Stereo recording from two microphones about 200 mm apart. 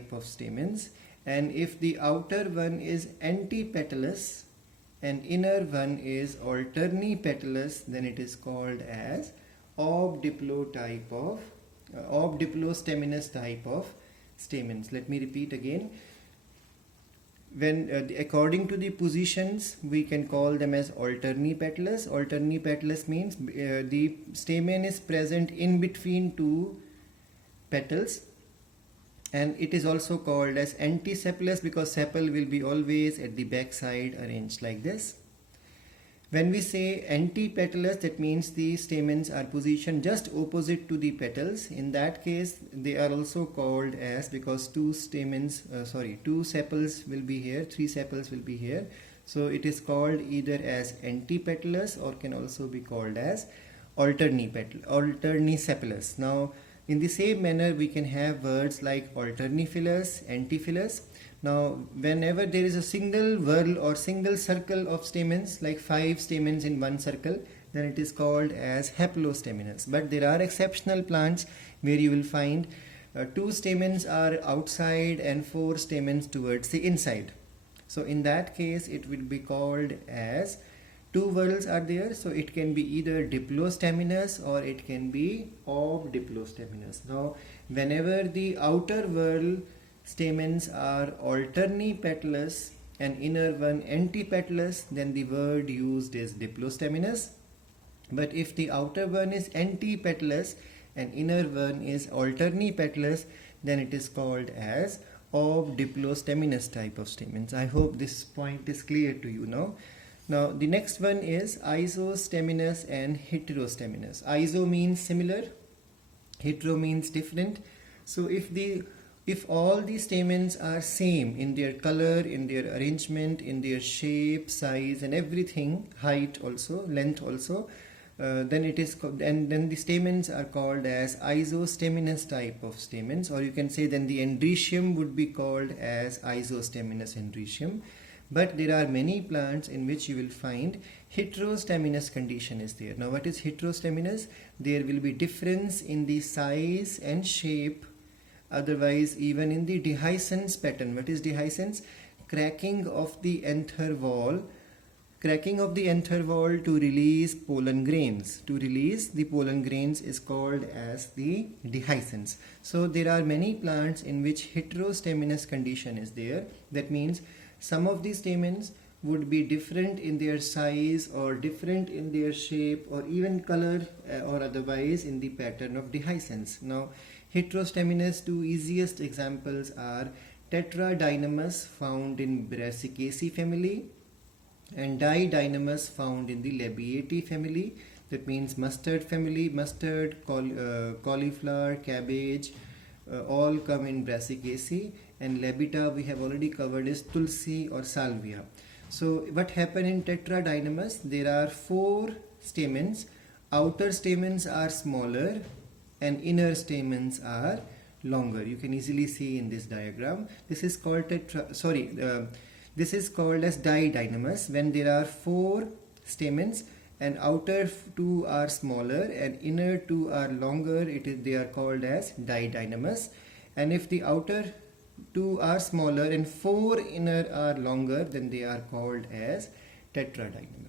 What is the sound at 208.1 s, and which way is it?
Speech, 50° right (ahead or behind).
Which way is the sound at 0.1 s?
50° right (ahead or behind).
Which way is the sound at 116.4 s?
50° right (ahead or behind).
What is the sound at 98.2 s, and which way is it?
Speech, 45° right (ahead or behind).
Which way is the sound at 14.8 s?
50° right (ahead or behind).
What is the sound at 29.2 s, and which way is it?
Speech, 50° right (ahead or behind).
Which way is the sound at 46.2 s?
50° right (ahead or behind).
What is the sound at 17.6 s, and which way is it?
A man's voice, 45° right (ahead or behind).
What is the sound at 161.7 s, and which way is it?
Speech, 50° right (ahead or behind).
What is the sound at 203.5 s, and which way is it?
Speech, 50° right (ahead or behind).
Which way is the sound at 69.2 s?
50° right (ahead or behind).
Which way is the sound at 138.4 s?
50° right (ahead or behind).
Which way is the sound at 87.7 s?
50° right (ahead or behind).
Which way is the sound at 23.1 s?
50° right (ahead or behind).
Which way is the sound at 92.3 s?
45° right (ahead or behind).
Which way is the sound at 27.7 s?
50° right (ahead or behind).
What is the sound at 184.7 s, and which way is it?
Speech, 50° right (ahead or behind).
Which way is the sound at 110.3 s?
50° right (ahead or behind).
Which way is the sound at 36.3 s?
45° right (ahead or behind).